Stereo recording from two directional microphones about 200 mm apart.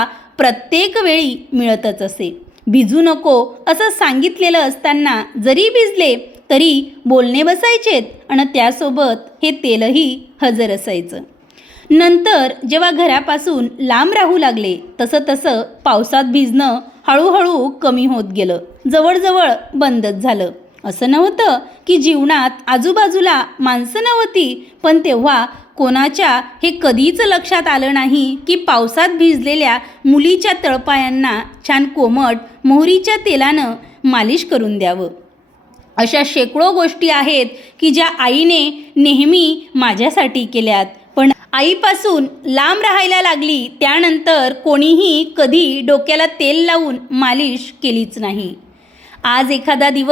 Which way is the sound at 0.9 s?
5° right (ahead or behind).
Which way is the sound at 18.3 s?
5° right (ahead or behind).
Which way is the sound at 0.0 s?
Centre (ahead or behind).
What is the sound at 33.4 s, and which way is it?
A woman's voice, centre (ahead or behind).